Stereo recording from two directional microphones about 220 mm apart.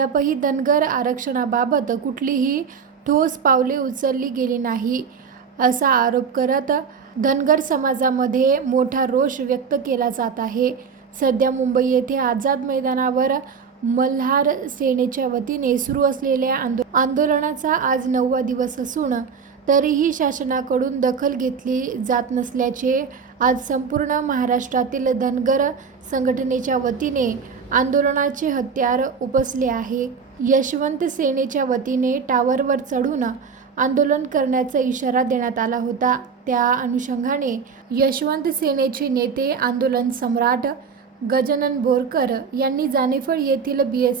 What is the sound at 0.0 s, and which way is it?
A woman's voice, 40° right (ahead or behind).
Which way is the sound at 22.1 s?
35° right (ahead or behind).